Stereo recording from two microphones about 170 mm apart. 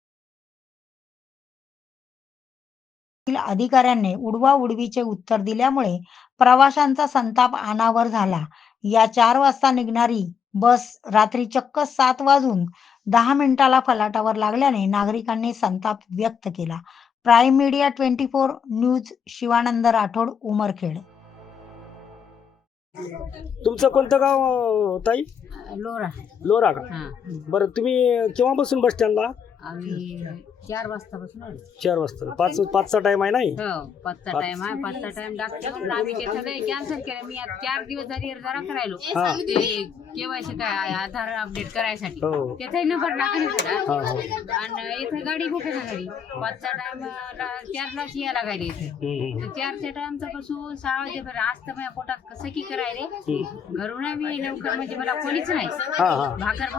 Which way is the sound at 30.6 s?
20° left (ahead or behind).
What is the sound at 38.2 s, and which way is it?
A woman's voice, centre (ahead or behind).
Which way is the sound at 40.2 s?
Centre (ahead or behind).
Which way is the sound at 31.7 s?
Centre (ahead or behind).